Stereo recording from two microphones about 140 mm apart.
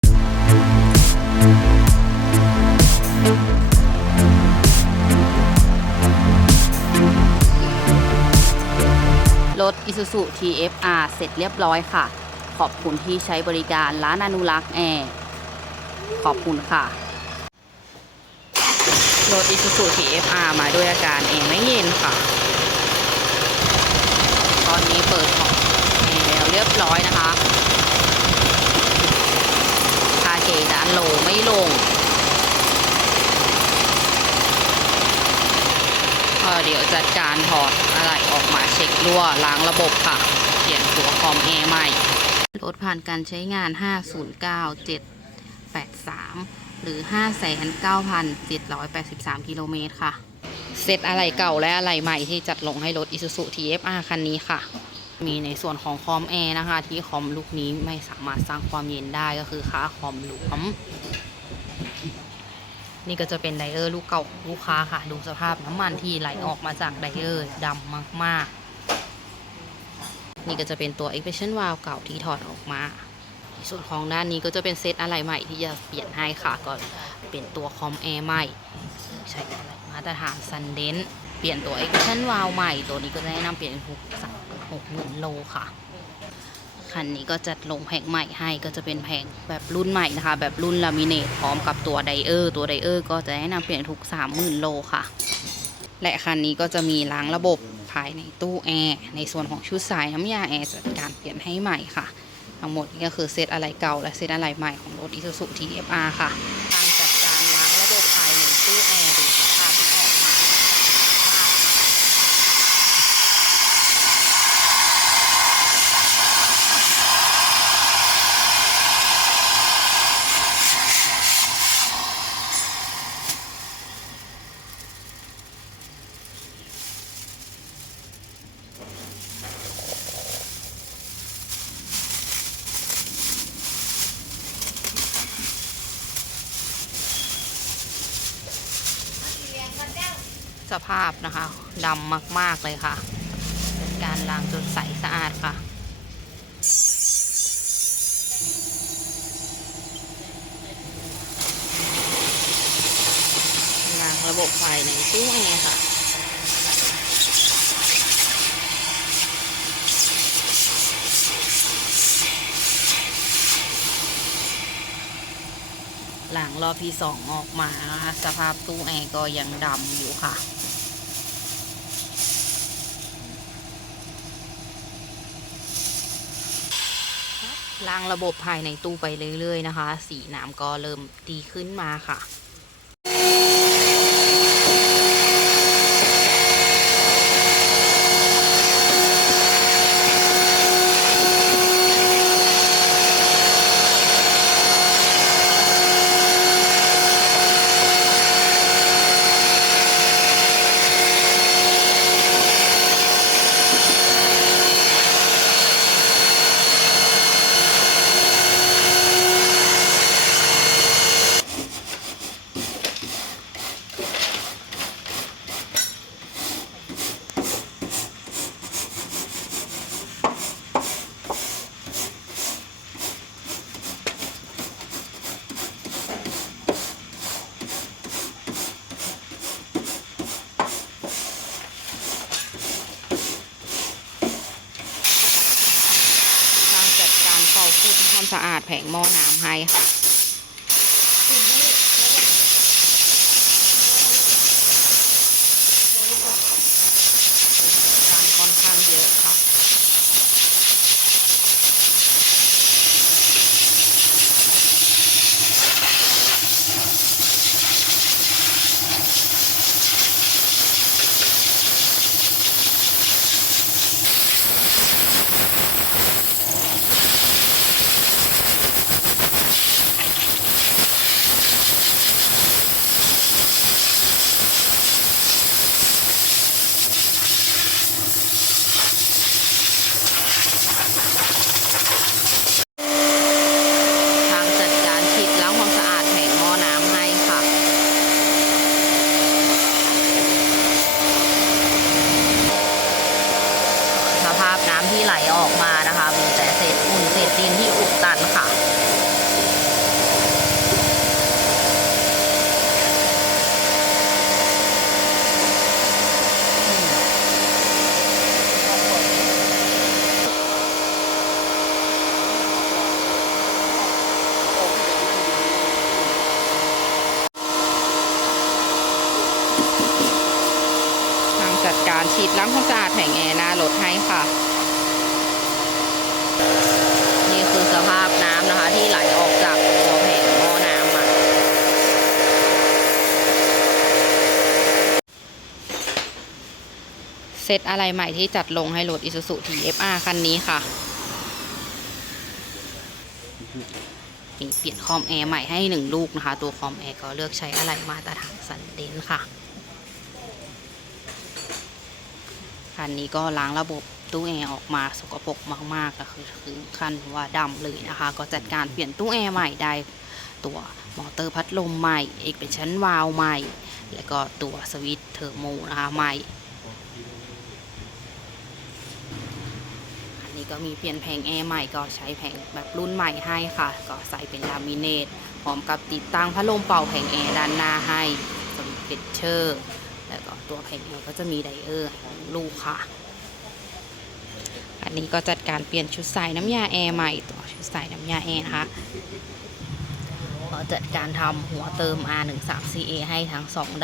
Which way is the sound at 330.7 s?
90° left.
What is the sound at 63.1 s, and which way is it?
Speech, 10° left (ahead or behind).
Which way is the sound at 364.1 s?
5° left (ahead or behind).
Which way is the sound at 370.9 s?
10° left (ahead or behind).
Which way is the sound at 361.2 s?
5° left (ahead or behind).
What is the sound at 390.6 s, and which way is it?
Speech, 20° left (ahead or behind).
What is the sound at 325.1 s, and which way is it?
Hair dryer, 35° left (ahead or behind).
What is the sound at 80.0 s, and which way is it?
Speech, 5° left (ahead or behind).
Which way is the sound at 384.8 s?
10° left (ahead or behind).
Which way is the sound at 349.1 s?
5° left (ahead or behind).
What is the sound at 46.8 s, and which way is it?
Speech, 5° left (ahead or behind).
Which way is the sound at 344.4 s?
5° left (ahead or behind).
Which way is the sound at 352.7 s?
5° left (ahead or behind).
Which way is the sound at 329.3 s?
65° left (ahead or behind).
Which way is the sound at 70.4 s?
5° left (ahead or behind).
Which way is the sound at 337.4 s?
Centre (ahead or behind).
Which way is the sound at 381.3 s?
15° left (ahead or behind).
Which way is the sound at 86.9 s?
Centre (ahead or behind).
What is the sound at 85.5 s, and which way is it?
Speech, 5° right (ahead or behind).